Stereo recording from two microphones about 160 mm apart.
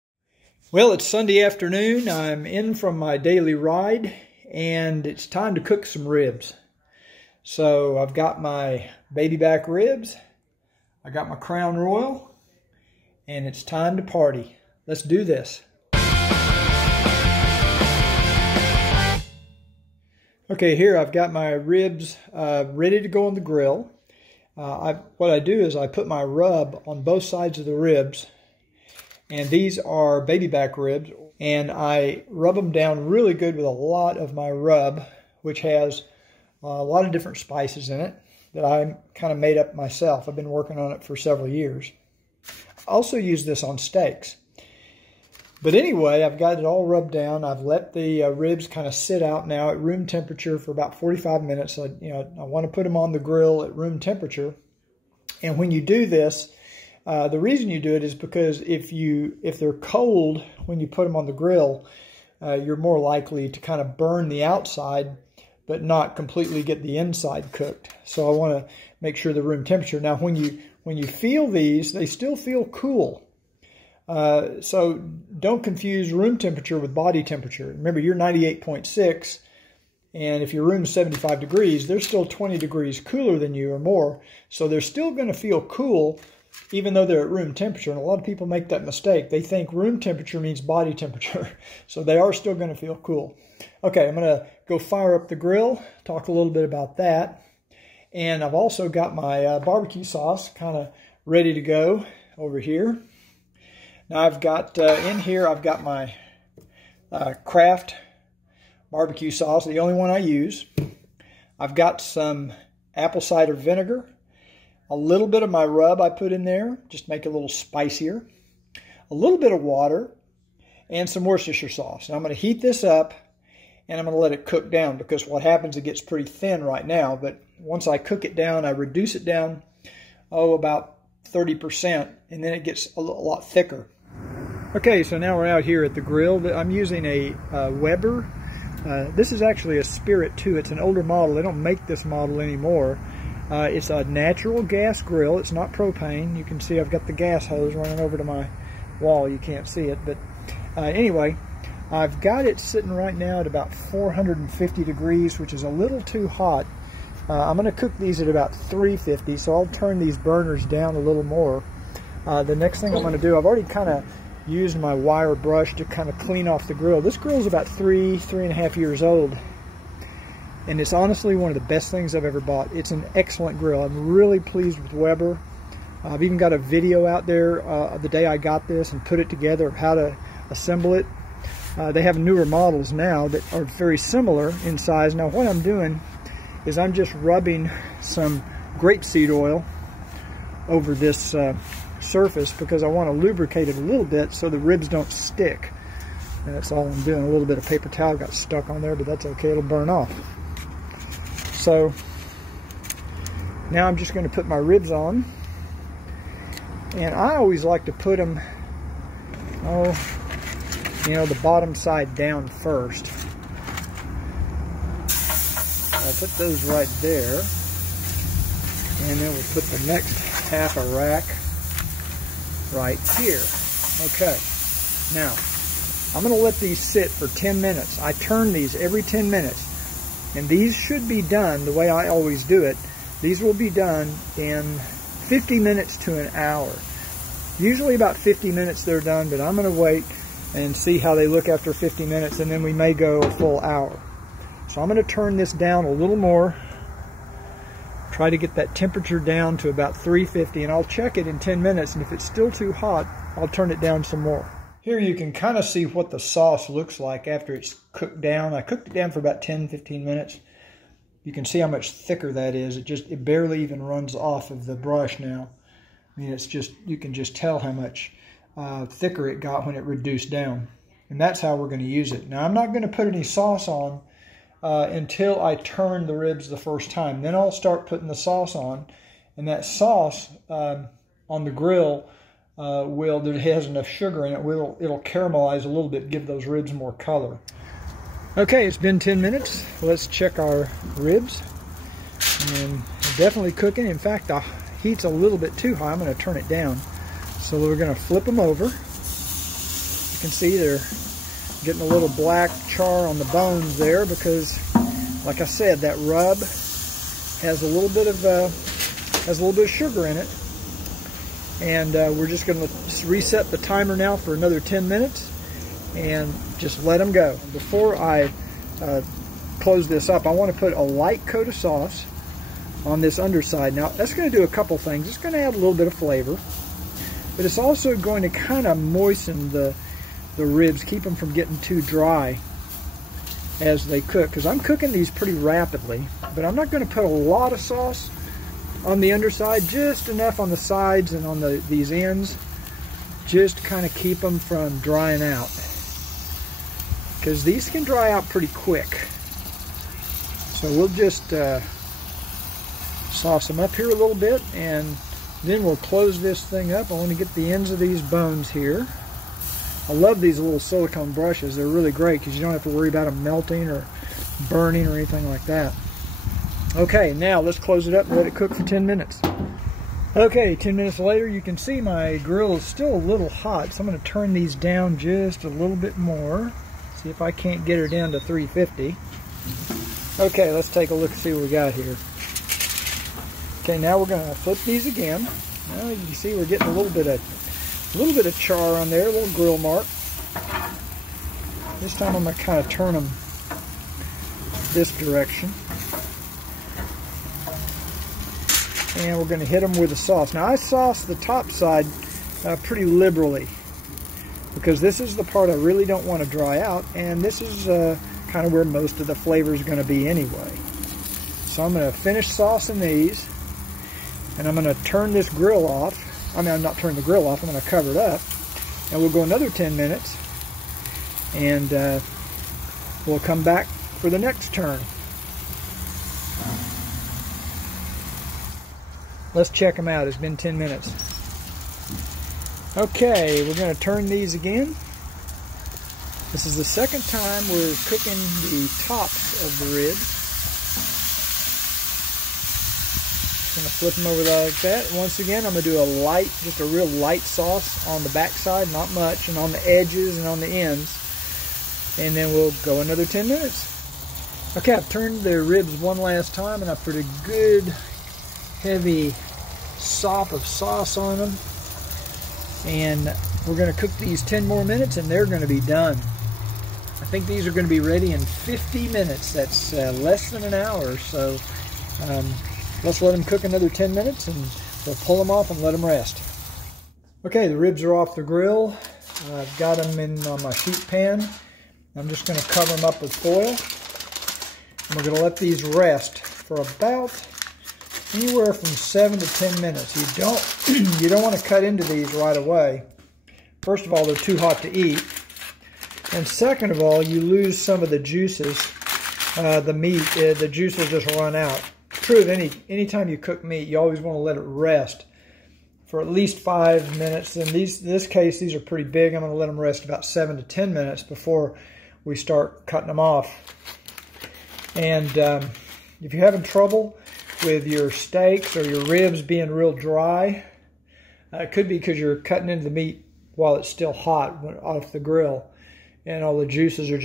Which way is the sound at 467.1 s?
5° left (ahead or behind).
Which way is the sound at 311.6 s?
15° right (ahead or behind).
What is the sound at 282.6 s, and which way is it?
Speech, 10° right (ahead or behind).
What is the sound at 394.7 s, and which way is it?
Speech, 15° right (ahead or behind).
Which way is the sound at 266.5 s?
10° right (ahead or behind).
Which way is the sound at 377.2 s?
10° right (ahead or behind).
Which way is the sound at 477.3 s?
15° left (ahead or behind).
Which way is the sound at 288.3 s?
25° right (ahead or behind).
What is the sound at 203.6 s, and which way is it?
Speech, 20° right (ahead or behind).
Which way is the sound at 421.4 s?
15° right (ahead or behind).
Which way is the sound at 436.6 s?
15° right (ahead or behind).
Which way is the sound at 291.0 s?
25° right (ahead or behind).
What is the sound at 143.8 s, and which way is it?
Speech, 15° right (ahead or behind).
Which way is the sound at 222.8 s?
10° right (ahead or behind).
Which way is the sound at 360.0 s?
20° right (ahead or behind).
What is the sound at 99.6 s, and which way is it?
A man's voice, 15° left (ahead or behind).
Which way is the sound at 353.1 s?
30° right (ahead or behind).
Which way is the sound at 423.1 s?
15° right (ahead or behind).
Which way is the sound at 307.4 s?
15° right (ahead or behind).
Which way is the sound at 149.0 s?
15° right (ahead or behind).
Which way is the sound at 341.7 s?
25° right (ahead or behind).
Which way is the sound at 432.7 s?
25° right (ahead or behind).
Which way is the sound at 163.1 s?
15° right (ahead or behind).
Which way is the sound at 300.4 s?
15° right (ahead or behind).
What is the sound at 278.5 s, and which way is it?
Speech, 5° right (ahead or behind).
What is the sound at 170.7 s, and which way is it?
Speech, 25° right (ahead or behind).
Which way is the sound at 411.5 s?
15° right (ahead or behind).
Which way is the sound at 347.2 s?
20° right (ahead or behind).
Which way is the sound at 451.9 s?
20° right (ahead or behind).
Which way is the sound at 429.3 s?
20° right (ahead or behind).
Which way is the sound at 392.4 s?
15° right (ahead or behind).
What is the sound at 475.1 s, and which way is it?
Speech, 5° left (ahead or behind).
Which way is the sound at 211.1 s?
25° right (ahead or behind).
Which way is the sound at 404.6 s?
15° right (ahead or behind).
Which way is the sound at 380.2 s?
15° right (ahead or behind).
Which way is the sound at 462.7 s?
5° left (ahead or behind).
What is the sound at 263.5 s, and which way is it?
Speech, 5° right (ahead or behind).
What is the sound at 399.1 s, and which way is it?
Speech, 15° right (ahead or behind).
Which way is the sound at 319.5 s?
20° right (ahead or behind).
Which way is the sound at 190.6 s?
20° right (ahead or behind).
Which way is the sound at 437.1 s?
5° right (ahead or behind).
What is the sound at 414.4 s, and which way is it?
Speech, 10° right (ahead or behind).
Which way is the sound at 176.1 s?
20° right (ahead or behind).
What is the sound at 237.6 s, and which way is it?
Speech, 15° right (ahead or behind).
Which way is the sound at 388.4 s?
5° right (ahead or behind).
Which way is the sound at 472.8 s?
10° left (ahead or behind).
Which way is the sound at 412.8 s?
15° right (ahead or behind).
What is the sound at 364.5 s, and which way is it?
Speech, 10° right (ahead or behind).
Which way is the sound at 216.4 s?
10° right (ahead or behind).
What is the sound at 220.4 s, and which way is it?
Speech, 10° right (ahead or behind).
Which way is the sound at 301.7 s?
15° right (ahead or behind).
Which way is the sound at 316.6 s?
25° right (ahead or behind).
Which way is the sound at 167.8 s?
20° right (ahead or behind).